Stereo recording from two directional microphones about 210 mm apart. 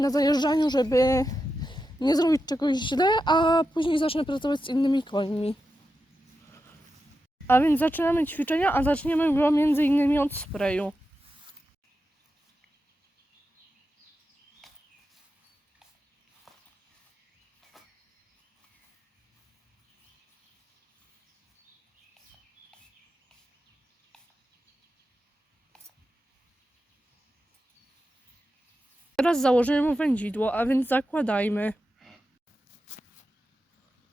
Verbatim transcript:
na zajeżdżaniu, żeby nie zrobić czegoś źle, a później zacznę pracować z innymi końmi. A więc zaczynamy ćwiczenia, a zaczniemy go między innymi od sprayu. Teraz założymy mu wędzidło, a więc zakładajmy.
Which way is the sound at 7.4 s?
10° left (ahead or behind).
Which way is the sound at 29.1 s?
Centre (ahead or behind).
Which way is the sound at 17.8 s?
Centre (ahead or behind).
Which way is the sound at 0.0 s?
15° left (ahead or behind).